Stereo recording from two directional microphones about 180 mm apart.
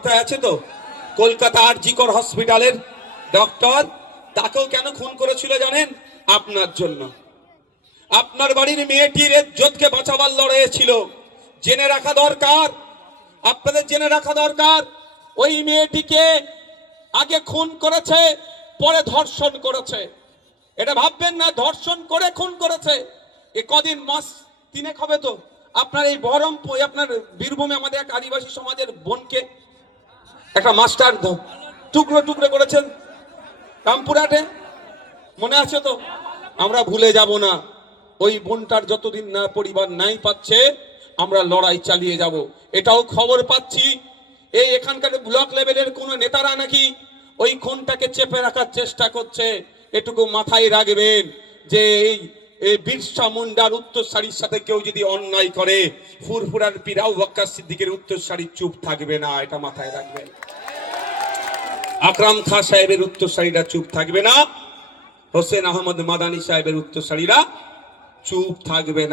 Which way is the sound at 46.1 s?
25° right (ahead or behind).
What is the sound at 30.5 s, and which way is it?
A man's voice, 25° right (ahead or behind).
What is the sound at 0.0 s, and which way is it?
A man's voice, 55° right (ahead or behind).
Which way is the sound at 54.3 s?
55° right (ahead or behind).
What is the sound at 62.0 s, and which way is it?
A man's voice, 55° right (ahead or behind).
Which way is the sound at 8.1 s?
50° right (ahead or behind).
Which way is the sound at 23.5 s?
25° right (ahead or behind).